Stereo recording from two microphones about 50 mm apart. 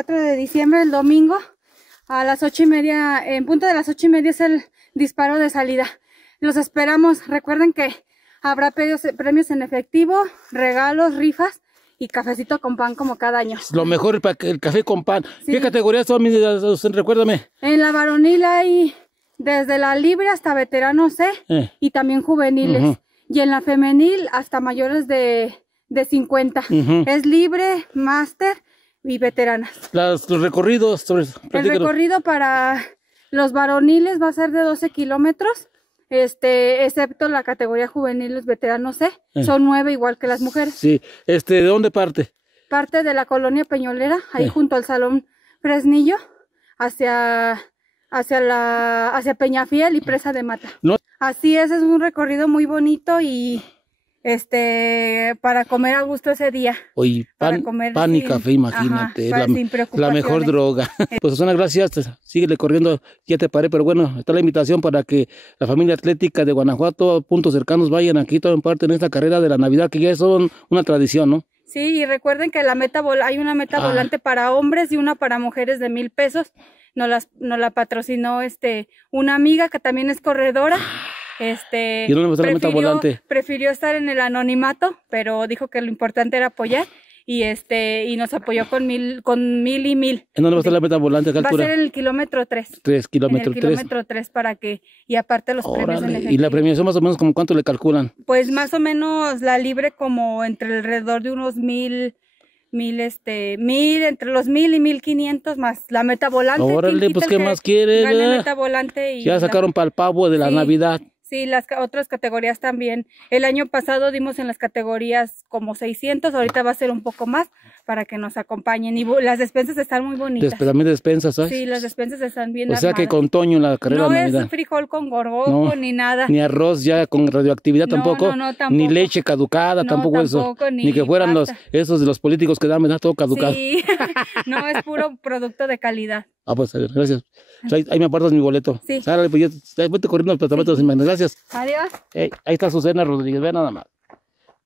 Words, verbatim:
cuatro de diciembre, el domingo, a las ocho y media, en punto de las ocho y media es el disparo de salida. Los esperamos. Recuerden que habrá premios, premios en efectivo, regalos, rifas y cafecito con pan como cada año. Lo mejor para el café con pan. Sí. ¿Qué categorías son? Recuérdame. En la varonil hay desde la libre hasta veterano C eh. y también juveniles. Uh-huh. Y en la femenil hasta mayores de, de cincuenta. Uh-huh. Es libre, máster y veteranas. Las, los recorridos. Sobre, el recorrido para los varoniles va a ser de doce kilómetros, este, excepto la categoría juvenil, los veteranos C, eh. son nueve igual que las mujeres. Sí, este, ¿de dónde parte? Parte de la colonia Peñolera, ahí eh. junto al Salón Fresnillo, hacia, hacia, la, hacia Peñafiel y Presa de Mata. No. Así es, es un recorrido muy bonito y este para comer a gusto ese día. Oye, pan, para comer pan sin, y café, imagínate, ajá, la, sin la mejor droga. Pues Susana, gracias, síguele corriendo, ya te paré, pero bueno, está la invitación para que la familia atlética de Guanajuato, puntos cercanos, vayan aquí, tomen parte en esta carrera de la Navidad, que ya es una tradición, ¿no? Sí, y recuerden que la meta hay una meta ah. volante para hombres y una para mujeres de mil pesos. Nos, las, nos la patrocinó este una amiga que también es corredora. Este, ¿Y dónde prefirió, la meta volante? Prefirió estar en el anonimato, pero dijo que lo importante era apoyar y este y nos apoyó con mil con mil y mil. ¿En dónde va a estar la meta volante? ¿A qué altura? Va a ser en el kilómetro tres. Tres kilómetros. En el kilómetro tres para que y aparte los Órale. premios en efectivo. ¿Y la premiación más o menos como cuánto le calculan? Pues más o menos la libre como entre alrededor de unos mil. Mil, este, mil, entre los mil y mil quinientos más la meta volante. Órale, pues qué más quiere. La meta volante y ya sacaron para el pavo de la sí, Navidad. Sí, las otras categorías también. El año pasado dimos en las categorías como seiscientos, ahorita va a ser un poco más para que nos acompañen. Y las despensas están muy bonitas. Des, también despensas, ¿sabes? Sí, las despensas están bien O armadas. Sea que con Toño en la carrera no de Navidad. No es frijol con gorgojo no, ni nada. Ni arroz ya con radioactividad no, tampoco, no, no, tampoco. Ni leche caducada, no, tampoco, tampoco eso. Ni, ni que fueran los esos de los políticos que dan, ¿verdad? Todo caducado. Sí, no, es puro producto de calidad. Ah, pues, a ver, gracias. Ahí, ahí me apartas mi boleto. Sí. Sárale, pues yo voy corriendo los tratamientos. Sí. Gracias. Adiós. Hey, ahí está Susana Rodríguez, ve nada más.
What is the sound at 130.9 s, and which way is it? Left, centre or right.
Speech, right.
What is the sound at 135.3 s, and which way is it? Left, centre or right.
A woman's voice, left.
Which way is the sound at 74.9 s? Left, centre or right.
Left.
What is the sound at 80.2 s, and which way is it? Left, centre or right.
Speech, left.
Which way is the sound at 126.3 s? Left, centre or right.
Centre.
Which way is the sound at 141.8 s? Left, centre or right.
Right.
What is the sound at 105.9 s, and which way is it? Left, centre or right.
Speech, left.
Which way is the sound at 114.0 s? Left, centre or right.
Centre.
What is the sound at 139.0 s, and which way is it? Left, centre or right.
Speech, right.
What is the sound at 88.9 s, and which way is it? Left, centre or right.
Speech, centre.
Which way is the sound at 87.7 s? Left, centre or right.
Centre.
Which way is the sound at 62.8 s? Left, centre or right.
Right.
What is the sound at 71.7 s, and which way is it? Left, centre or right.
Speech, left.